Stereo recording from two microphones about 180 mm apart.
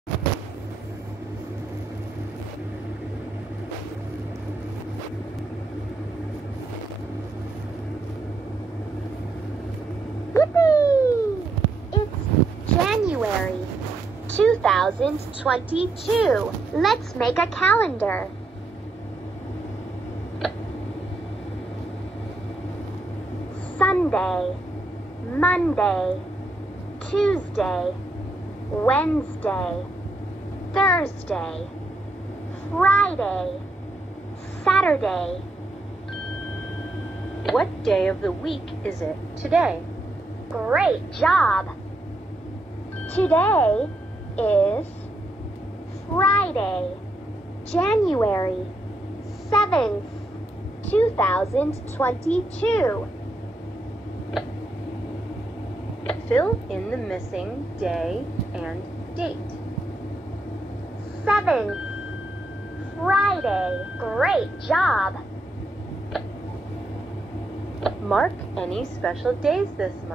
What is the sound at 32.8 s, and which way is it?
A woman's voice, 5° left (ahead or behind).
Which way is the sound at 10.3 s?
15° left (ahead or behind).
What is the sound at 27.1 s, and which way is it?
A woman's voice, 5° left (ahead or behind).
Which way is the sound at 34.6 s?
5° left (ahead or behind).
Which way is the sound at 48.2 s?
20° left (ahead or behind).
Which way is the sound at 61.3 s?
5° right (ahead or behind).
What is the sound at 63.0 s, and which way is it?
A child's voice, centre (ahead or behind).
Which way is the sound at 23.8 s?
10° left (ahead or behind).